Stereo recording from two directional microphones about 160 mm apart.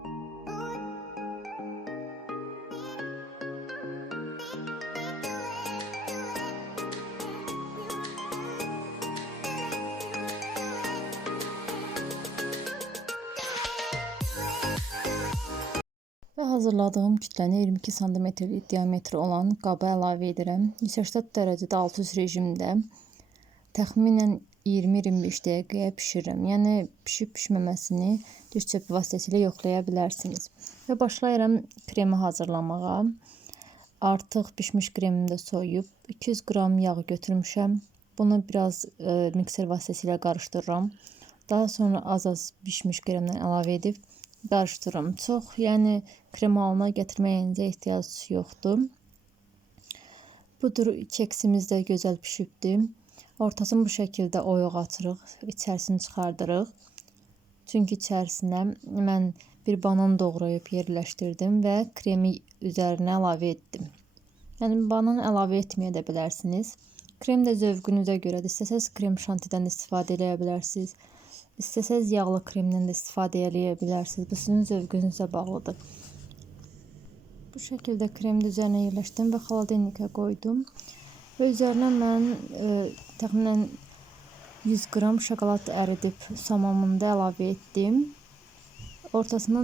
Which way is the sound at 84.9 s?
25° right (ahead or behind).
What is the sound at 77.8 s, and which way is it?
Speech, 20° right (ahead or behind).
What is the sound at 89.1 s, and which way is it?
Speech, 15° right (ahead or behind).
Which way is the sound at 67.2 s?
15° right (ahead or behind).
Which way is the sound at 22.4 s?
20° right (ahead or behind).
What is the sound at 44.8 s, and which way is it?
A woman's voice, 20° right (ahead or behind).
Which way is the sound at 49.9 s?
25° right (ahead or behind).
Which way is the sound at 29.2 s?
20° right (ahead or behind).